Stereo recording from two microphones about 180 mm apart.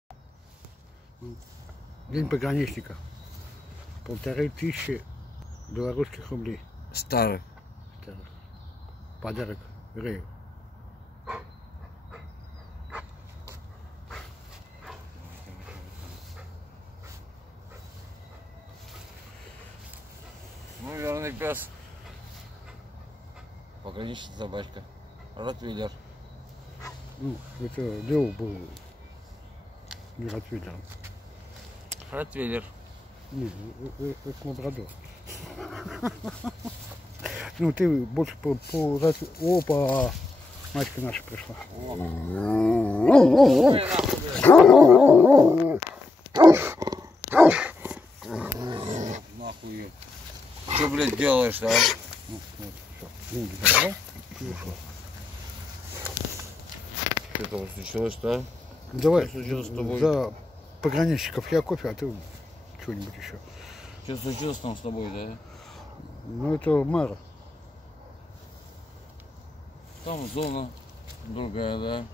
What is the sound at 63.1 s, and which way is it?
Speech, centre (ahead or behind).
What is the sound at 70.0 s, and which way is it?
Speech, 35° left (ahead or behind).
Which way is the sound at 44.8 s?
10° right (ahead or behind).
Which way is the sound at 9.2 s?
Centre (ahead or behind).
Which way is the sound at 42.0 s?
10° left (ahead or behind).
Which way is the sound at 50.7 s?
10° right (ahead or behind).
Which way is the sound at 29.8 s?
Centre (ahead or behind).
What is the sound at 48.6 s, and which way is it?
Dog, 30° right (ahead or behind).